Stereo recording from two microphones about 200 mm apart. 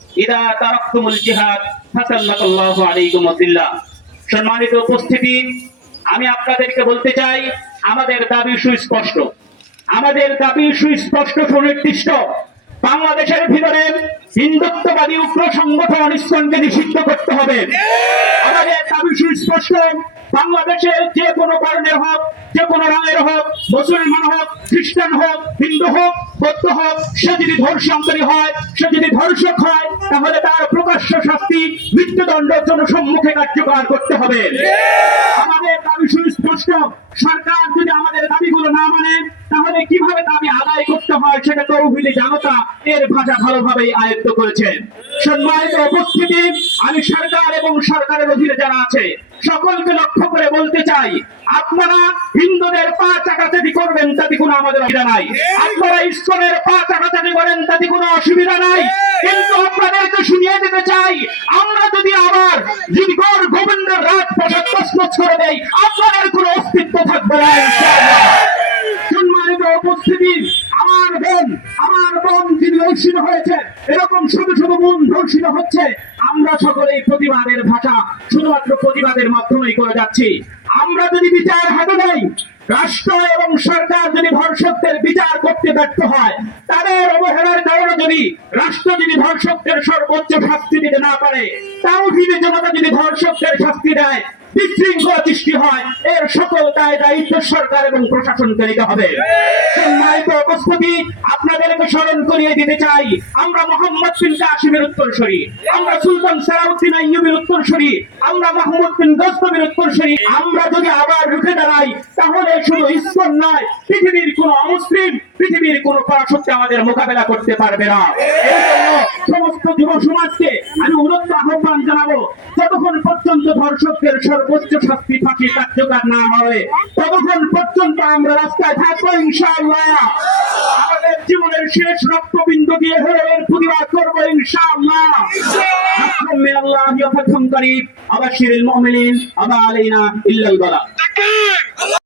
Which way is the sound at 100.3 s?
70° left (ahead or behind).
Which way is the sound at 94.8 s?
65° left (ahead or behind).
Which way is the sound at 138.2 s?
70° left (ahead or behind).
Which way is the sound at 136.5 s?
60° left (ahead or behind).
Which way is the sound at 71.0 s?
60° left (ahead or behind).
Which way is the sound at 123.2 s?
65° left (ahead or behind).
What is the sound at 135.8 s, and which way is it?
Speech, 40° left (ahead or behind).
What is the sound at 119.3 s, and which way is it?
A man's voice, 70° left (ahead or behind).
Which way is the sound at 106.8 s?
70° left (ahead or behind).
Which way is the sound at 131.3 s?
65° left (ahead or behind).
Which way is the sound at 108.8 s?
70° left (ahead or behind).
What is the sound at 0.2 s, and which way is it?
Speech, 55° left (ahead or behind).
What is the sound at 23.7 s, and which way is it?
A man's voice, 65° left (ahead or behind).